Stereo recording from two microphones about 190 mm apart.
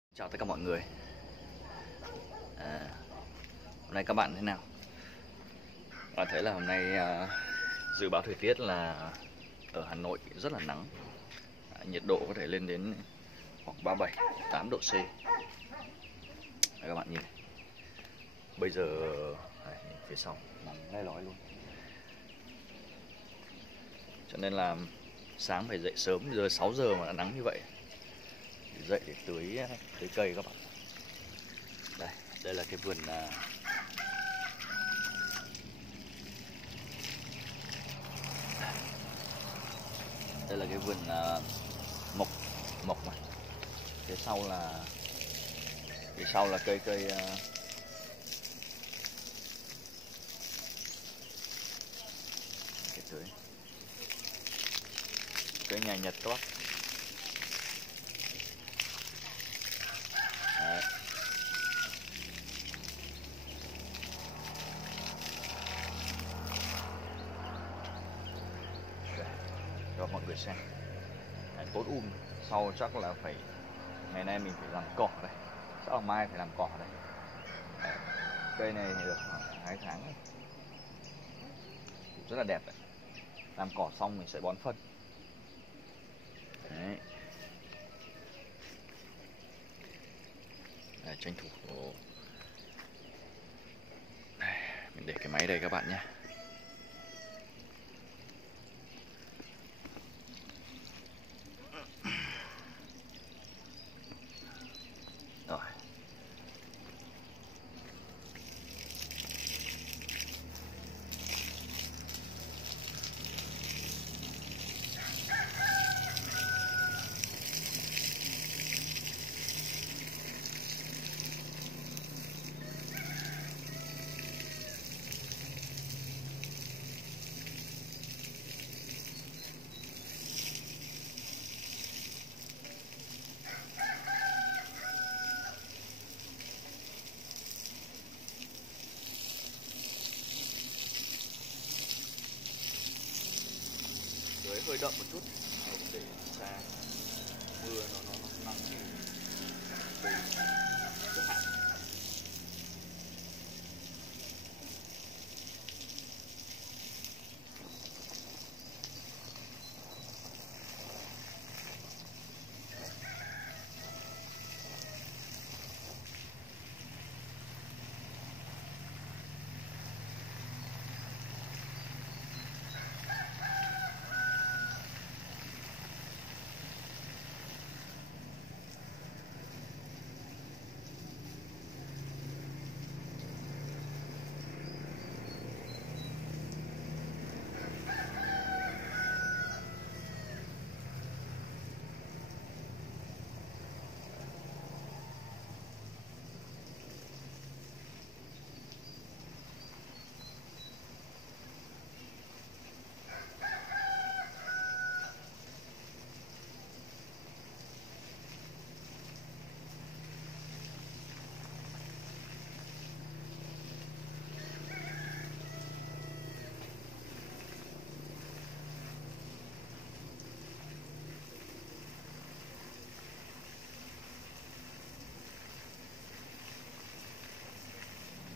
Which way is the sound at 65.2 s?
Centre (ahead or behind).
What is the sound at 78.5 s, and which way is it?
Speech, 10° right (ahead or behind).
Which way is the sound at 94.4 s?
Centre (ahead or behind).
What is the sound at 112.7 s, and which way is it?
Water, 30° right (ahead or behind).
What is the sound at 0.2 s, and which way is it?
Speech, centre (ahead or behind).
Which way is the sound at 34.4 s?
10° left (ahead or behind).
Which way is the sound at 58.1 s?
5° left (ahead or behind).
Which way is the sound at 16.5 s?
5° right (ahead or behind).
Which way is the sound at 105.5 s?
15° left (ahead or behind).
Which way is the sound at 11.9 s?
5° right (ahead or behind).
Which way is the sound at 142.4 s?
25° right (ahead or behind).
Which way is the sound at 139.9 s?
30° right (ahead or behind).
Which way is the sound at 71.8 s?
5° right (ahead or behind).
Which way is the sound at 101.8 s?
Centre (ahead or behind).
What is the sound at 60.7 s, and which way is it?
Chicken, centre (ahead or behind).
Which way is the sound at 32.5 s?
15° left (ahead or behind).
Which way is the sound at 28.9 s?
Centre (ahead or behind).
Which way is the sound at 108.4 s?
40° right (ahead or behind).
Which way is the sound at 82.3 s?
5° right (ahead or behind).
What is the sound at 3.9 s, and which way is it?
Speech, centre (ahead or behind).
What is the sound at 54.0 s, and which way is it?
Crumpling, 10° left (ahead or behind).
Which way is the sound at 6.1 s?
5° right (ahead or behind).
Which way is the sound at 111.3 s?
35° right (ahead or behind).